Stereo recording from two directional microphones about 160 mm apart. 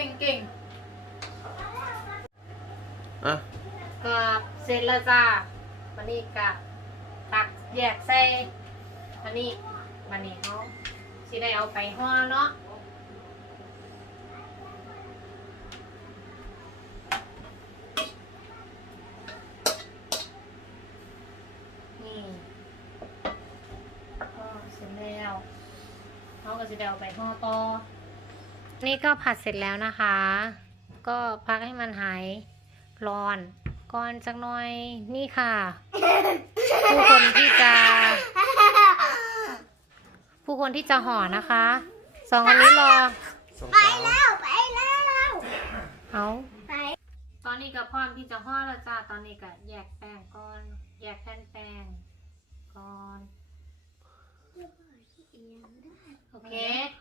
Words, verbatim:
เก่งๆอ่ะกับเสร็จแล้วจ้าวันนี้กะตักแยกใส่อันนี้วันนี้เขาสิได้เอาไปห่อเนาะนี่ห่อเสร็จแล้วเขาก็จะได้เอาไปห่อต่อนี่ก็ผัดเสร็จแล้วนะคะก็พักให้มันหายร้อนก่อนสักหน่อยนี่ค่ะผู้คนที่จะผู้คนที่จะห่อนะคะสองคนนี้รอไปแล้วไปแล้วเอาตอนนี้ก็พร้อมที่จะห่อแล้วจ้าตอนนี้ก็แยกแป้งก่อนแยกแผ่นแป้งก่อนโอเค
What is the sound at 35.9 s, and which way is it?
Laughter, 15° left (ahead or behind).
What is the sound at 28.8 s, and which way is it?
A woman's voice, centre (ahead or behind).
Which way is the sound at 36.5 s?
5° left (ahead or behind).